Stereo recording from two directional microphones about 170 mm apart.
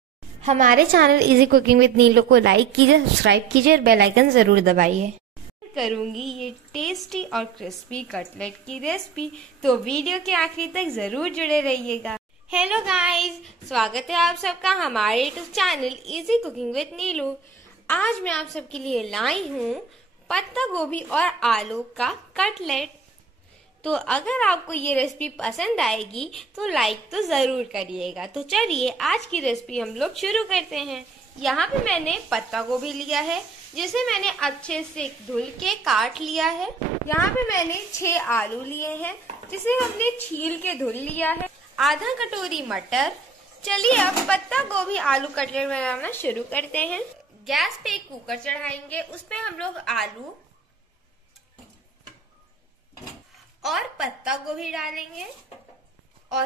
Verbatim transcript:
हमारे channel easy cooking with नीलू को like कीजिए, सब्सक्राइब कीजिए और बेल आइकन ज़रूर दबाइए। करूँगी ये टेस्टी और क्रिस्पी कटलेट की रेसिपी, तो वीडियो के आखिरी तक ज़रूर जुड़े रहिएगा। हेलो गाइस, स्वागत है आप सबका हमारे YouTube channel easy cooking with नीलू। आज मैं आप सबके लिए लाई हूँ पत्ता गोभी और आलू का कटलेट। तो अगर आपको ये रेसिपी पसंद आएगी तो लाइक तो ज़रूर करिएगा। तो चलिए आज की रेसिपी हम लोग शुरू करते हैं। यहाँ पे मैंने पत्ता गोभी लिया है जिसे मैंने अच्छे से धुल के काट लिया है। यहाँ पे मैंने छह आलू लिए हैं जिसे हमने छील के धुल लिया है। आधा कटोरी मटर। चलिए अब पत्ता गोभी आलू कटलेट बनाना शुरू करते हैं। गैस पे एक कुकर चढ़ाएंगे, उस पे हम लोग आलू और पत्ता गोभी डालेंगे और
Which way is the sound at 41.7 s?
Centre (ahead or behind).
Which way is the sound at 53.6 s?
Centre (ahead or behind).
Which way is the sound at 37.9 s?
15° left (ahead or behind).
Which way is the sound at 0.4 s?
45° right (ahead or behind).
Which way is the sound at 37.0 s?
15° left (ahead or behind).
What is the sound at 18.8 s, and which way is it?
A woman's voice, centre (ahead or behind).